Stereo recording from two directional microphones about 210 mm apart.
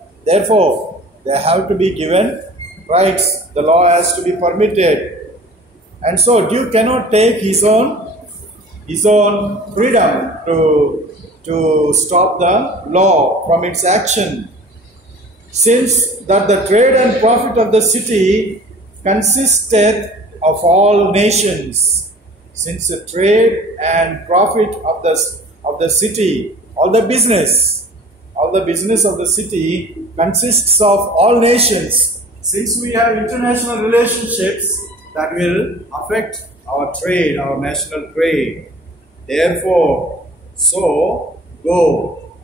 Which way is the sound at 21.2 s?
30° right (ahead or behind).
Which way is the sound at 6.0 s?
30° right (ahead or behind).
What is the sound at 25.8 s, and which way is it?
A man's voice, 30° right (ahead or behind).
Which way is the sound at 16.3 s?
35° right (ahead or behind).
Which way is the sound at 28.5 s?
35° right (ahead or behind).